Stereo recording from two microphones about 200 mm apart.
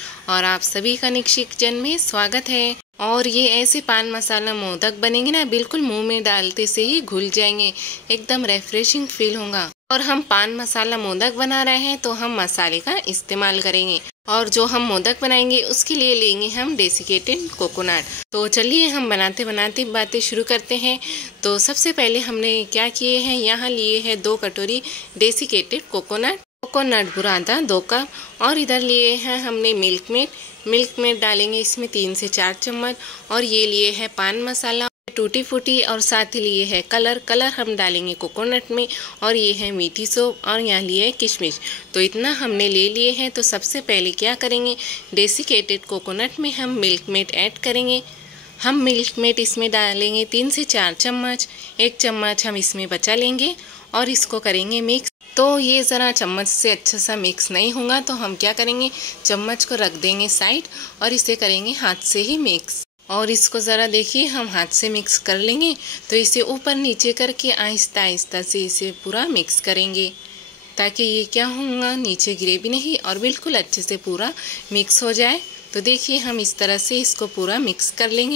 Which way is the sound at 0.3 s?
5° left (ahead or behind).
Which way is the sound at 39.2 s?
10° left (ahead or behind).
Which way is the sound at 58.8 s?
15° left (ahead or behind).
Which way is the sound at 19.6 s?
5° left (ahead or behind).